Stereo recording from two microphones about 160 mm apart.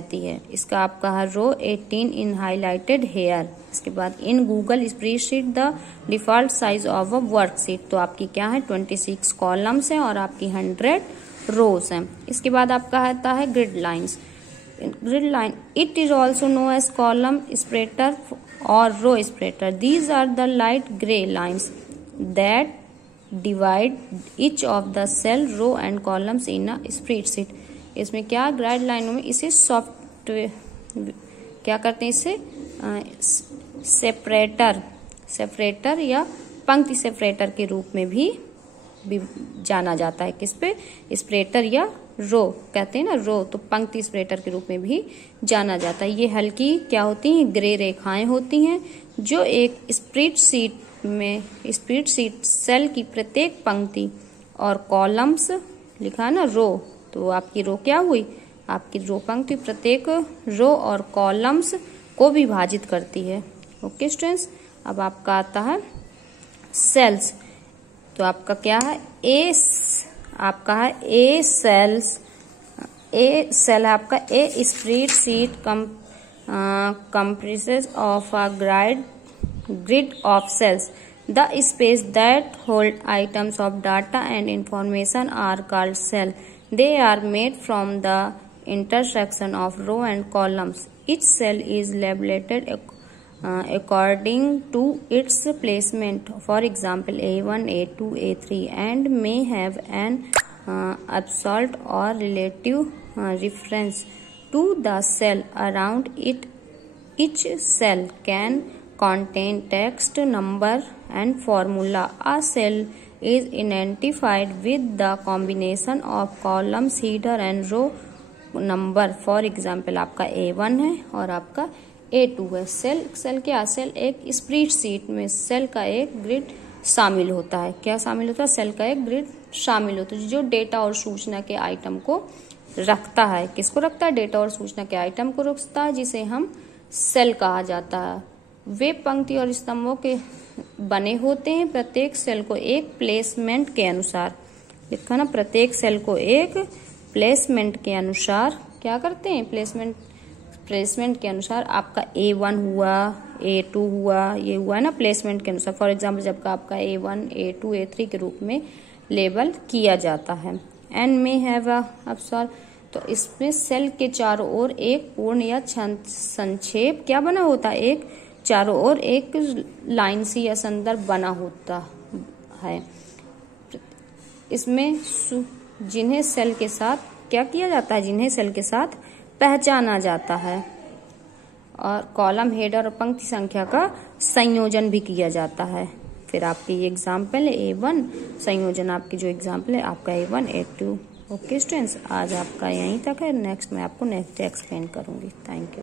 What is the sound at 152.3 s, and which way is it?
A woman's voice, centre (ahead or behind).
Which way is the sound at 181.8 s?
5° right (ahead or behind).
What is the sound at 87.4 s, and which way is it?
A woman's voice, 10° right (ahead or behind).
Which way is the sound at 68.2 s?
10° right (ahead or behind).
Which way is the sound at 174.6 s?
5° right (ahead or behind).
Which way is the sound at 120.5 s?
Centre (ahead or behind).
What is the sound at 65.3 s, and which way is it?
A woman's voice, 10° right (ahead or behind).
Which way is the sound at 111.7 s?
Centre (ahead or behind).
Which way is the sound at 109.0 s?
10° right (ahead or behind).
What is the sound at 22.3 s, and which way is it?
A woman's voice, 10° right (ahead or behind).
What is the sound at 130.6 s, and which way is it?
A woman's voice, centre (ahead or behind).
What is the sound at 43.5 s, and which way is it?
A woman's voice, centre (ahead or behind).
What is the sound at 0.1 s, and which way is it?
A woman's voice, 5° right (ahead or behind).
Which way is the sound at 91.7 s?
10° right (ahead or behind).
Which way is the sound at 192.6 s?
15° right (ahead or behind).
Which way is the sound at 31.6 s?
5° right (ahead or behind).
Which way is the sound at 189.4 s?
15° right (ahead or behind).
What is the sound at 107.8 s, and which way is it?
A woman's voice, 15° right (ahead or behind).